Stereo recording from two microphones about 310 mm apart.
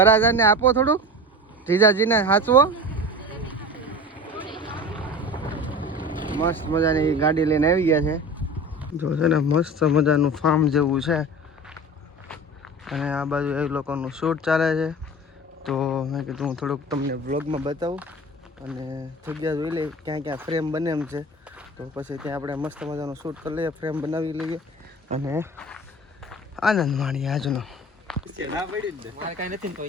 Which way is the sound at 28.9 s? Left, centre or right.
Right.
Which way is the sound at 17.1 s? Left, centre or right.
Right.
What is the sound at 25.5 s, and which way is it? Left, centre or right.
Speech, centre.